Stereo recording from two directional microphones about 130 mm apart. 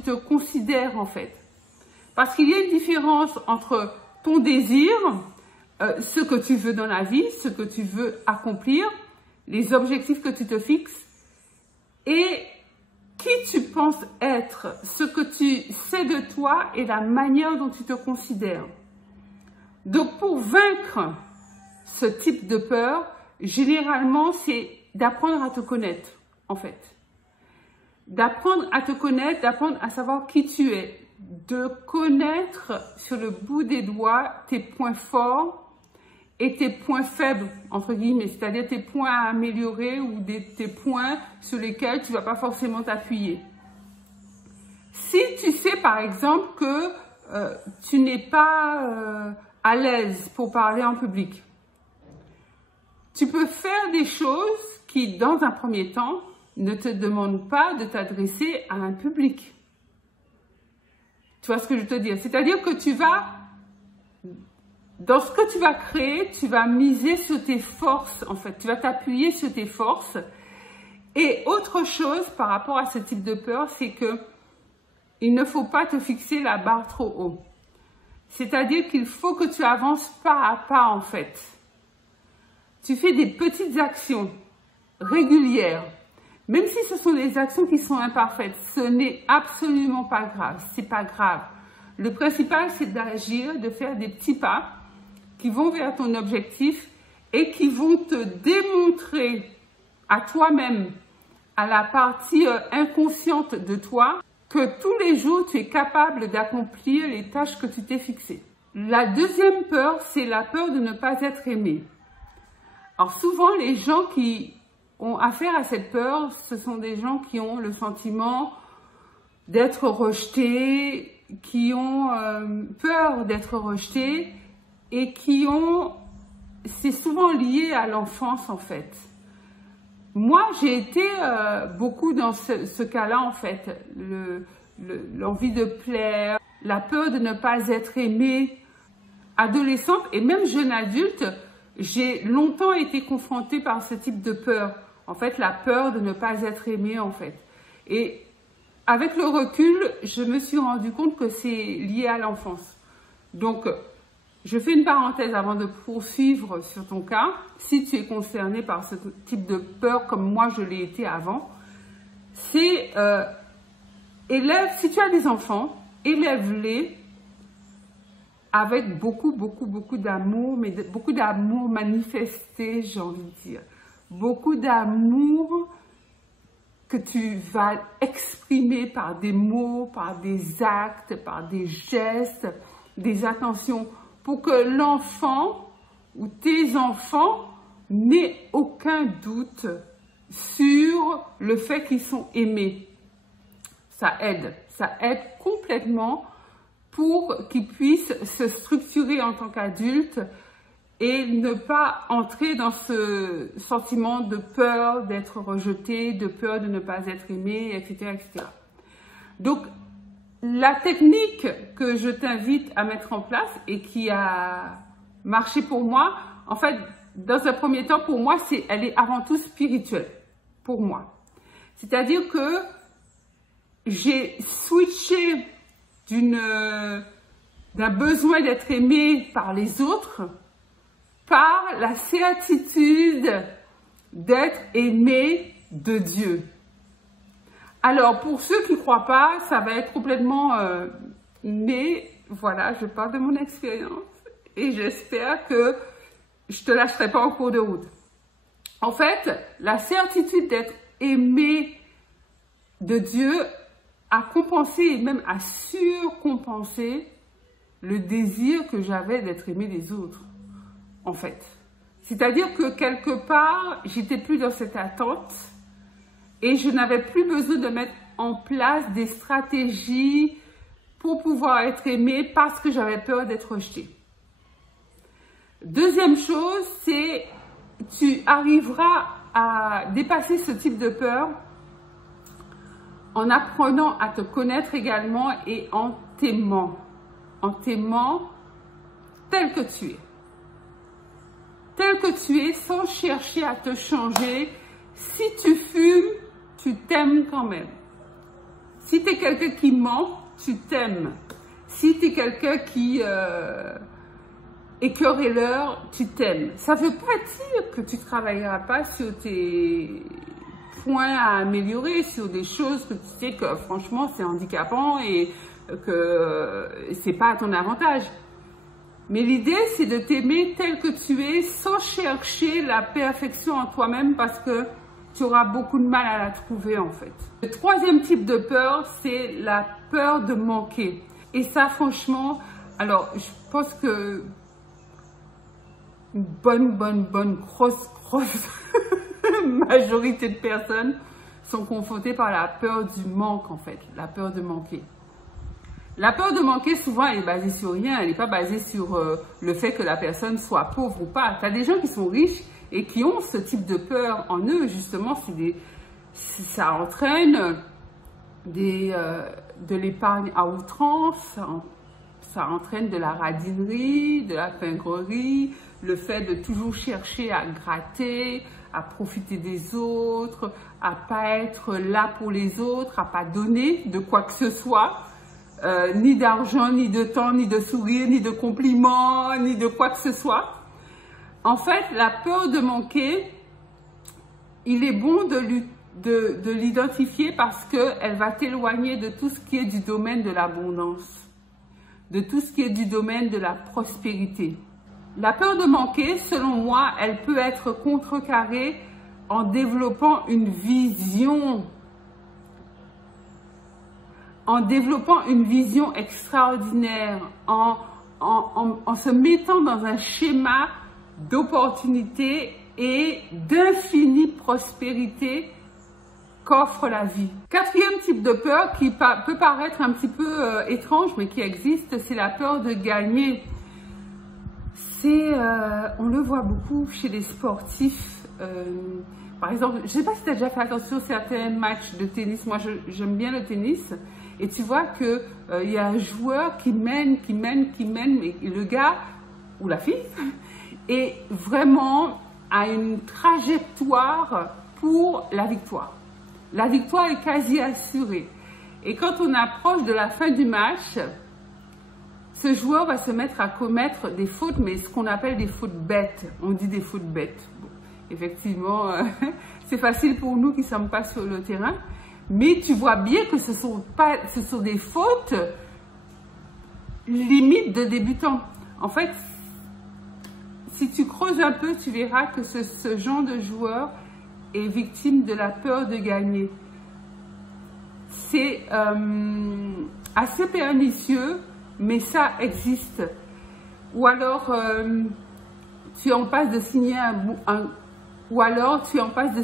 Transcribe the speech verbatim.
te considères en fait. Parce qu'il y a une différence entre ton désir, euh, ce que tu veux dans la vie, ce que tu veux accomplir, les objectifs que tu te fixes, et qui tu penses être, ce que tu sais de toi et la manière dont tu te considères. Donc pour vaincre ce type de peur, généralement c'est d'apprendre à te connaître en fait. D'apprendre à te connaître, d'apprendre à savoir qui tu es, de connaître sur le bout des doigts tes points forts et tes points faibles, entre guillemets, c'est-à-dire tes points à améliorer ou des, tes points sur lesquels tu ne vas pas forcément t'appuyer. Si tu sais par exemple que euh, tu n'es pas euh, à l'aise pour parler en public, tu peux faire des choses qui, dans un premier temps, ne te demandent pas de t'adresser à un public. Tu vois ce que je veux te dire? C'est-à-dire que tu vas, dans ce que tu vas créer, tu vas miser sur tes forces, en fait. Tu vas t'appuyer sur tes forces. Et autre chose par rapport à ce type de peur, c'est que il ne faut pas te fixer la barre trop haut. C'est-à-dire qu'il faut que tu avances pas à pas, en fait. Tu fais des petites actions régulières. Même si ce sont des actions qui sont imparfaites, ce n'est absolument pas grave, c'est pas grave. Le principal, c'est d'agir, de faire des petits pas qui vont vers ton objectif et qui vont te démontrer à toi-même, à la partie inconsciente de toi, que tous les jours, tu es capable d'accomplir les tâches que tu t'es fixées. La deuxième peur, c'est la peur de ne pas être aimé. Alors souvent, les gens qui ont affaire à cette peur, ce sont des gens qui ont le sentiment d'être rejetés, qui ont euh, peur d'être rejetés et qui ont... C'est souvent lié à l'enfance en fait. Moi, j'ai été euh, beaucoup dans ce, ce cas-là en fait. Le, le, l'envie de plaire, la peur de ne pas être aimée. Adolescente et même jeune adulte, j'ai longtemps été confrontée par ce type de peur. En fait, la peur de ne pas être aimée, en fait. Et avec le recul, je me suis rendu compte que c'est lié à l'enfance. Donc, je fais une parenthèse avant de poursuivre sur ton cas. Si tu es concerné par ce type de peur comme moi, je l'ai été avant, c'est euh, élève, si tu as des enfants, élève-les avec beaucoup, beaucoup, beaucoup d'amour, mais de, beaucoup d'amour manifesté, j'ai envie de dire. Beaucoup d'amour que tu vas exprimer par des mots, par des actes, par des gestes, des attentions, pour que l'enfant ou tes enfants n'aient aucun doute sur le fait qu'ils sont aimés. Ça aide, ça aide complètement pour qu'ils puissent se structurer en tant qu'adultes et ne pas entrer dans ce sentiment de peur d'être rejeté, de peur de ne pas être aimé, et cetera, et cetera. Donc, la technique que je t'invite à mettre en place et qui a marché pour moi, en fait, dans un premier temps, pour moi, c'est, elle est avant tout spirituelle, pour moi. C'est-à-dire que j'ai switché d'une, d'un besoin d'être aimé par les autres par la certitude d'être aimé de Dieu. Alors, pour ceux qui ne croient pas, ça va être complètement... Euh, mais voilà, je parle de mon expérience et j'espère que je ne te lâcherai pas en cours de route. En fait, la certitude d'être aimé de Dieu a compensé et même a surcompensé le désir que j'avais d'être aimée des autres, en fait. C'est-à-dire que quelque part, j'étais plus dans cette attente et je n'avais plus besoin de mettre en place des stratégies pour pouvoir être aimée parce que j'avais peur d'être rejetée. Deuxième chose, c'est tu arriveras à dépasser ce type de peur en apprenant à te connaître également et en t'aimant, en t'aimant tel que tu es. Tel que tu es, sans chercher à te changer. Si tu fumes, tu t'aimes quand même. Si tu es quelqu'un qui ment, tu t'aimes. Si tu es quelqu'un qui euh, écœure l'heure, tu t'aimes. Ça ne veut pas dire que tu ne travailleras pas sur tes points à améliorer, sur des choses que tu sais que franchement c'est handicapant et que c'est pas à ton avantage. Mais l'idée, c'est de t'aimer tel que tu es sans chercher la perfection en toi-même parce que tu auras beaucoup de mal à la trouver en fait. Le troisième type de peur, c'est la peur de manquer. Et ça, franchement, alors je pense que une bonne, bonne, bonne, grosse, grosse majorité de personnes sont confrontées par la peur du manque en fait, la peur de manquer. La peur de manquer, souvent, elle est basée sur rien. Elle n'est pas basée sur euh, le fait que la personne soit pauvre ou pas. Tu as des gens qui sont riches et qui ont ce type de peur en eux. Justement, c'est des, ça entraîne des, euh, de l'épargne à outrance, ça, ça entraîne de la radinerie, de la pingrerie, le fait de toujours chercher à gratter, à profiter des autres, à pas être là pour les autres, à pas donner de quoi que ce soit. Euh, ni d'argent, ni de temps, ni de sourire, ni de compliments, ni de quoi que ce soit. En fait, la peur de manquer, il est bon de, de, de l'identifier parce qu'elle va t'éloigner de tout ce qui est du domaine de l'abondance, de tout ce qui est du domaine de la prospérité. La peur de manquer, selon moi, elle peut être contrecarrée en développant une vision en développant une vision extraordinaire, en, en, en, en se mettant dans un schéma d'opportunités et d'infinie prospérité qu'offre la vie. Quatrième type de peur qui pa- peut paraître un petit peu euh, étrange, mais qui existe, c'est la peur de gagner. C'est, euh, on le voit beaucoup chez les sportifs. Euh, par exemple, je ne sais pas si tu as déjà fait attention à certains matchs de tennis. Moi, j'aime bien le tennis. Et tu vois qu'il euh, y a un joueur qui mène, qui mène, qui mène, et le gars, ou la fille, est vraiment à une trajectoire pour la victoire. La victoire est quasi assurée. Et quand on approche de la fin du match, ce joueur va se mettre à commettre des fautes, mais ce qu'on appelle des fautes bêtes. On dit des fautes bêtes. Bon, effectivement, euh, c'est facile pour nous qui ne sommes pas sur le terrain. Mais tu vois bien que ce sont, pas, ce sont des fautes limite de débutants. En fait, si tu creuses un peu, tu verras que ce, ce genre de joueur est victime de la peur de gagner. C'est euh, assez pernicieux, mais ça existe. Ou alors, euh, tu es en passe de signer un, un ou alors tu es en passe de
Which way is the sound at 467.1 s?
10° right (ahead or behind).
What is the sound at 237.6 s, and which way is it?
A woman's voice, 10° right (ahead or behind).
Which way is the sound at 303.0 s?
10° right (ahead or behind).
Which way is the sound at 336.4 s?
10° right (ahead or behind).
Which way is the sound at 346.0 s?
10° right (ahead or behind).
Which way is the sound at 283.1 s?
10° right (ahead or behind).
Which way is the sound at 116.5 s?
10° right (ahead or behind).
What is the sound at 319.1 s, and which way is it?
A woman's voice, 15° right (ahead or behind).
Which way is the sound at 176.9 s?
10° right (ahead or behind).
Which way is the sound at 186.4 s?
10° right (ahead or behind).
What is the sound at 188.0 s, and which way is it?
A man's voice, 10° right (ahead or behind).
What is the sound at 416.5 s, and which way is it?
A woman's voice, 10° right (ahead or behind).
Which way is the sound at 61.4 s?
10° right (ahead or behind).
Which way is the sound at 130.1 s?
10° right (ahead or behind).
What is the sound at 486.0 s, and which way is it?
A woman's voice, 10° right (ahead or behind).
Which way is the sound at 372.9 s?
10° right (ahead or behind).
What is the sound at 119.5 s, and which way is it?
A man's voice, 10° right (ahead or behind).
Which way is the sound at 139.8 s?
10° right (ahead or behind).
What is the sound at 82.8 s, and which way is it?
A woman's voice, 10° right (ahead or behind).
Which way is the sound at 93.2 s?
10° right (ahead or behind).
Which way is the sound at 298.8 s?
15° right (ahead or behind).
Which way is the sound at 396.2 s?
10° right (ahead or behind).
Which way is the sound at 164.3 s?
15° right (ahead or behind).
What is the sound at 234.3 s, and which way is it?
A woman's voice, 10° right (ahead or behind).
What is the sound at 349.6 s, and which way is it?
Speech, 15° right (ahead or behind).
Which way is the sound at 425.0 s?
10° right (ahead or behind).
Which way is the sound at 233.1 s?
10° right (ahead or behind).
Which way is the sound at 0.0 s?
10° right (ahead or behind).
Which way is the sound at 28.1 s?
10° right (ahead or behind).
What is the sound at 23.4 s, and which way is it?
A woman's voice, 10° right (ahead or behind).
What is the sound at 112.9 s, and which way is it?
A woman's voice, 10° right (ahead or behind).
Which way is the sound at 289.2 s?
10° right (ahead or behind).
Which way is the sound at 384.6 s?
15° right (ahead or behind).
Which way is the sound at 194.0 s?
10° right (ahead or behind).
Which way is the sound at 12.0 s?
10° right (ahead or behind).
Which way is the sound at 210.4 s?
10° right (ahead or behind).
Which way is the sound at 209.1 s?
10° right (ahead or behind).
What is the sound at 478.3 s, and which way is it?
A woman's voice, 10° right (ahead or behind).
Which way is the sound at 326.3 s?
10° right (ahead or behind).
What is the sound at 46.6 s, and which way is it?
A woman's voice, 15° right (ahead or behind).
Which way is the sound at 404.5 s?
10° right (ahead or behind).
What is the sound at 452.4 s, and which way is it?
A woman's voice, 10° right (ahead or behind).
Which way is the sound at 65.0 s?
10° right (ahead or behind).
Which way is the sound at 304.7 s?
10° right (ahead or behind).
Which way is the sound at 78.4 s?
5° right (ahead or behind).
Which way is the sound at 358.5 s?
10° right (ahead or behind).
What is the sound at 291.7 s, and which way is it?
A woman's voice, 10° right (ahead or behind).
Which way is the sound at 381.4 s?
10° right (ahead or behind).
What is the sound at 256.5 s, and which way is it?
A woman's voice, 10° right (ahead or behind).